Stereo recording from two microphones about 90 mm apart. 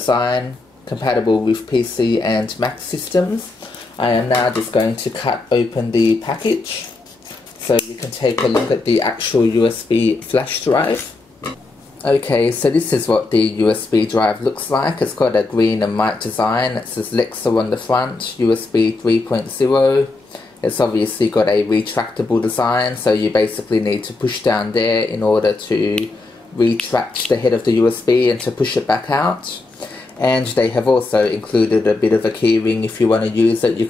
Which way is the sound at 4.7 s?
60° left (ahead or behind).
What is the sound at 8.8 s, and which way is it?
Speech, 90° left.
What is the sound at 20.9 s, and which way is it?
Speech, 55° left (ahead or behind).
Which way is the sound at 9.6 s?
75° left (ahead or behind).